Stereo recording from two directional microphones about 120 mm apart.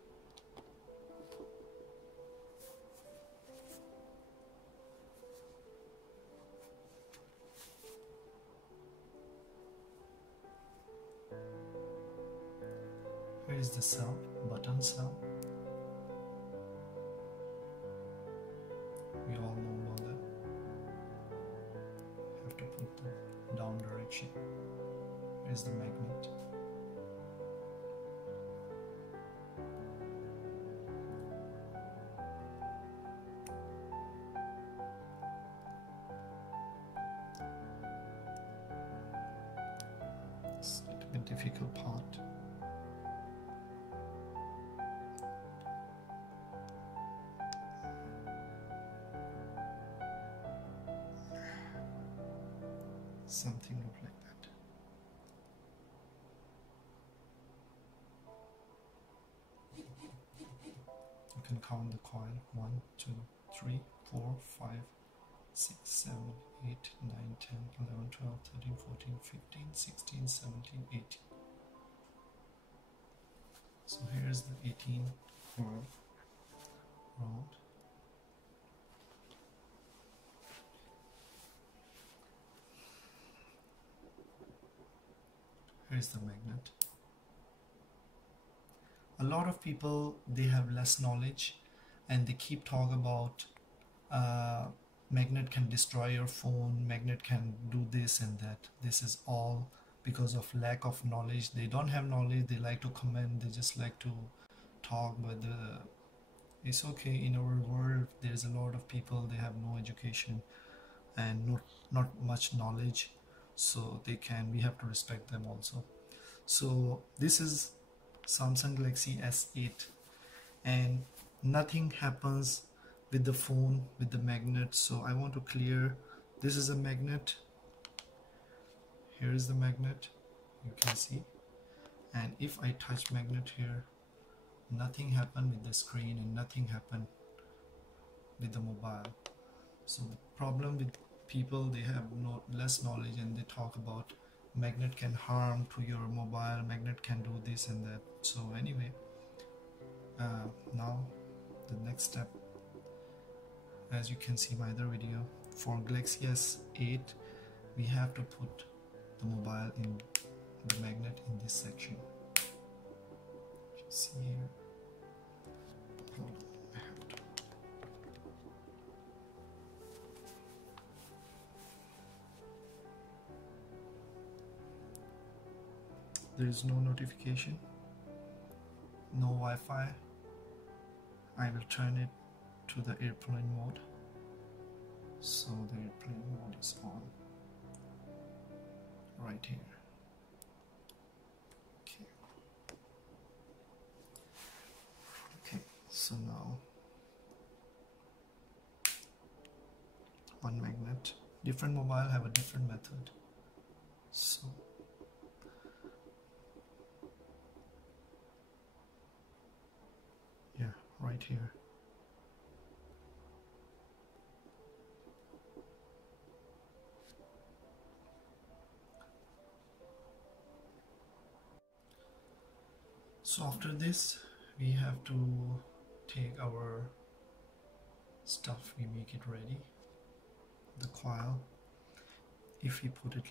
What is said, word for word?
Where is the sound? Button sound. We all know about that. Have to put the down direction. Where is the magnet? It's a difficult part. Something look like that. You can count the coin. one, two, three, four, five, six, seven, eight, nine, ten, eleven, twelve, thirteen, fourteen, fifteen, sixteen, seventeen, eighteen. So here's the eighteen round. round. Here's the magnet. A lot of people, they have less knowledge and they keep talking about uh, magnet can destroy your phone, magnet can do this and that. This is all because of lack of knowledge. They don't have knowledge, they like to comment, they just like to talk, but the, it's okay. In our world, there's a lot of people, they have no education and not, not much knowledge. So they can, we have to respect them also. So this is Samsung Galaxy S eight and nothing happens with the phone with the magnet. So I want to clear, this is a magnet, here is the magnet, you can see, and if I touch magnet here, nothing happened with the screen and nothing happened with the mobile. So the problem with people, they have no less knowledge and they talk about magnet can harm to your mobile, magnet can do this and that. So anyway, uh, now the next step, as you can see my other video, for Galaxy S eight we have to put the mobile in the magnet in this section. See here. Hold on. There is no notification, no Wi-Fi. I will turn it to the airplane mode. So the airplane mode is on right here. Okay. Okay, so now one magnet. Different mobile have a different method. So right here. So after this we have to take our stuff, we make it ready, the coil. If we put it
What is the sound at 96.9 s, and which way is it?
Speech, 10° left (ahead or behind).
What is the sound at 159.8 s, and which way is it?
Music, 15° left (ahead or behind).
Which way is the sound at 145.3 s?
35° left (ahead or behind).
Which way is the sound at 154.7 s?
30° left (ahead or behind).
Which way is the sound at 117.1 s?
25° left (ahead or behind).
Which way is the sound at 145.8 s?
15° left (ahead or behind).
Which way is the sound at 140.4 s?
15° left (ahead or behind).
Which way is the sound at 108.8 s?
5° right (ahead or behind).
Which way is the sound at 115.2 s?
5° left (ahead or behind).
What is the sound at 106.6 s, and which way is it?
Speech, 20° left (ahead or behind).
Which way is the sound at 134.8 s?
15° left (ahead or behind).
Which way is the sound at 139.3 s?
5° left (ahead or behind).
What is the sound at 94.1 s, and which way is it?
Speech, 20° left (ahead or behind).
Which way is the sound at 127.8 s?
15° left (ahead or behind).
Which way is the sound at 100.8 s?
Centre (ahead or behind).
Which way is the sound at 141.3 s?
Centre (ahead or behind).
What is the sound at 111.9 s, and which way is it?
Speech, 25° left (ahead or behind).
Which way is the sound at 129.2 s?
20° left (ahead or behind).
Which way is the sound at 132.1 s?
25° left (ahead or behind).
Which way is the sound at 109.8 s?
15° left (ahead or behind).